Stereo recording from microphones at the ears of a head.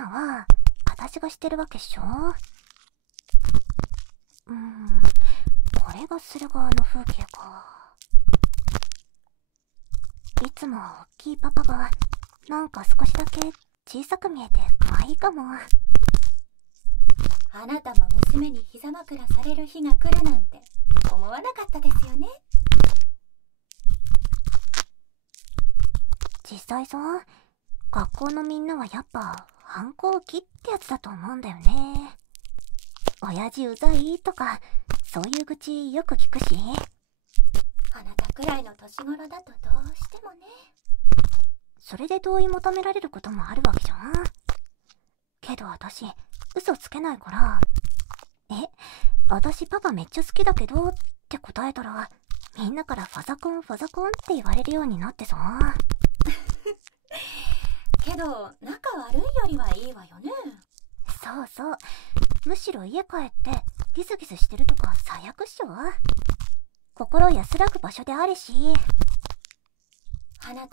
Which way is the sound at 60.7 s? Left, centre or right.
Right.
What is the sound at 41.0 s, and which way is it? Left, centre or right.
Speech, right.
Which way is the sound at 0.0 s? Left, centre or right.
Right.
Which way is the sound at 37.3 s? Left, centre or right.
Right.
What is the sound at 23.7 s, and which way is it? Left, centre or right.
Scratch, right.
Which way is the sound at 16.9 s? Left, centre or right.
Right.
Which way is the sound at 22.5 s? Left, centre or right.
Right.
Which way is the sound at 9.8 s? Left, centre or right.
Right.